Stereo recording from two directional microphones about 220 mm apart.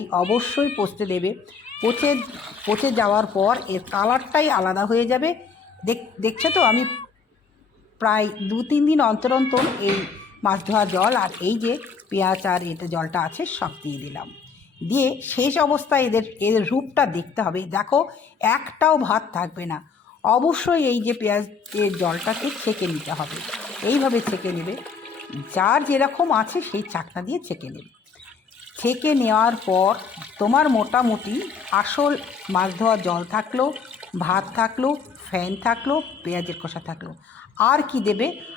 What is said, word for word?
অবশ্যই পচতে দেবে। পচে পচে যাওয়ার পর এর কালারটাই আলাদা হয়ে যাবে। দেখ দেখছো তো আমি প্রায় দু তিন দিন অন্তর অন্তর এই মাছ ধোয়া জল আর এই যে পেঁয়াজ আর এতে জলটা আছে সব দিয়ে দিলাম। দিয়ে শেষ অবস্থায় এদের এদের রূপটা দেখতে হবে। দেখো একটাও ভাত থাকবে না। অবশ্যই এই যে পেঁয়াজের জলটাকে ছেঁকে নিতে হবে, এইভাবে ছেঁকে নেবে। যার যেরকম আছে সেই চাকনা দিয়ে ছেঁকে নেবে। ছেঁকে নেওয়ার পর তোমার মোটামুটি আসল মাছ ধোয়া জল থাকলো, ভাত থাকলো, ফ্যান থাকলো, পেঁয়াজের কষা থাকলো, আর কি দেবে?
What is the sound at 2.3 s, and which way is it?
Speech, 5° right (ahead or behind).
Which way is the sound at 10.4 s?
5° left (ahead or behind).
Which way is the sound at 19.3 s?
10° left (ahead or behind).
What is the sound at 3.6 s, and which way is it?
Speech, 10° left (ahead or behind).